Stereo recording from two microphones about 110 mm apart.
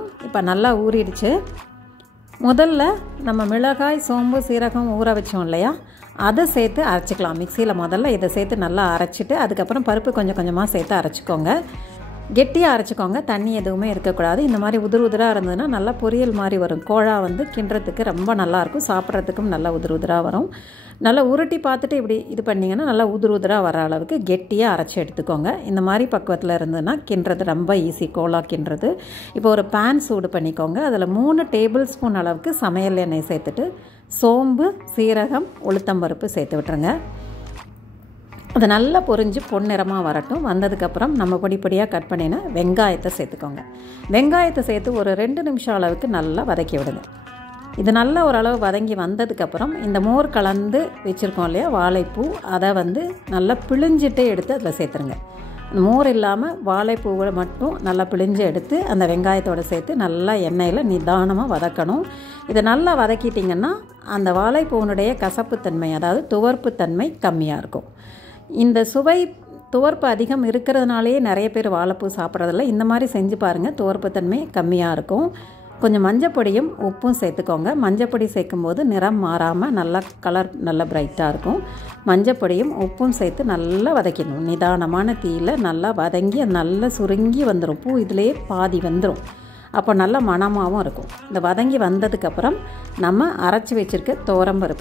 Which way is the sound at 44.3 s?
15° left (ahead or behind).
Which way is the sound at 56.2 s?
10° left (ahead or behind).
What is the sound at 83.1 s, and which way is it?
A woman's voice, 20° left (ahead or behind).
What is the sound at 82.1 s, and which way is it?
A woman's voice, 15° left (ahead or behind).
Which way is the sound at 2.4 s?
20° left (ahead or behind).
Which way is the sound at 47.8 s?
15° left (ahead or behind).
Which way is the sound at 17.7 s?
15° left (ahead or behind).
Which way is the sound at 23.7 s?
20° left (ahead or behind).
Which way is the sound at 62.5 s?
15° left (ahead or behind).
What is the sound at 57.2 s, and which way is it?
Speech, centre (ahead or behind).